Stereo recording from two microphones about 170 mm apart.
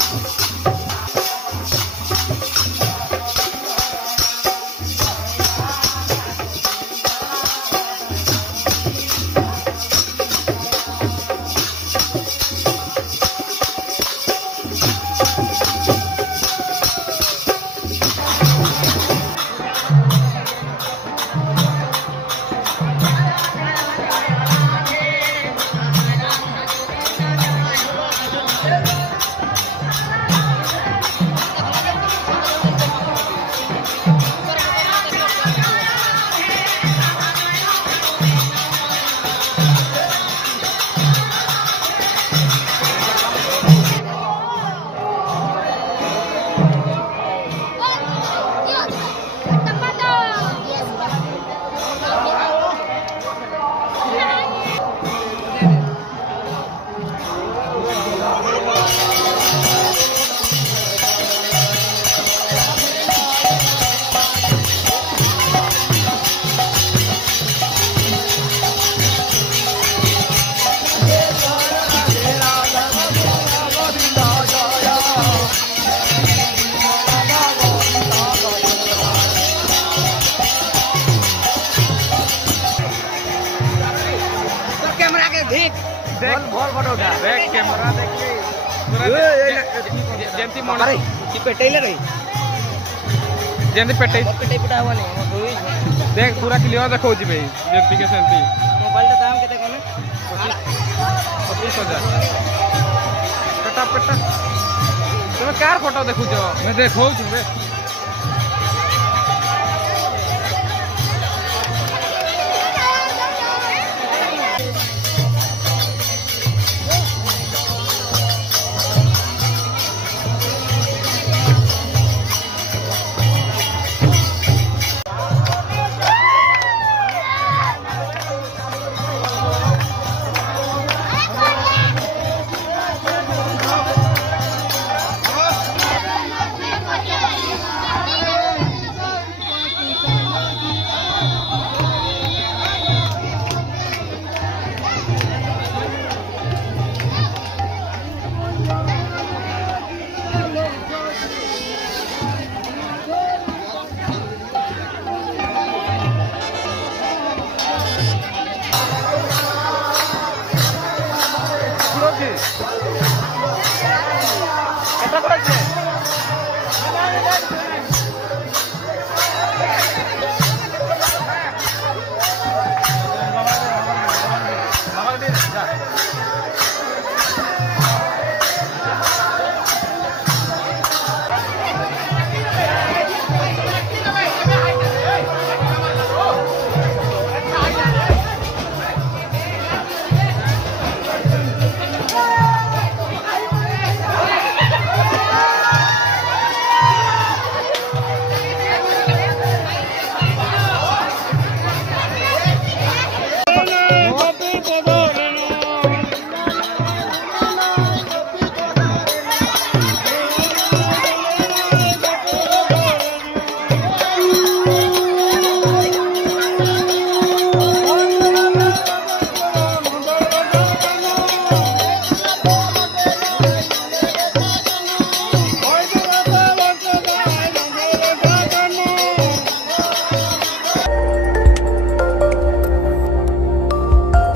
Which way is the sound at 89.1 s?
15° right (ahead or behind).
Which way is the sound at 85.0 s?
75° right (ahead or behind).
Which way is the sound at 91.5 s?
45° right (ahead or behind).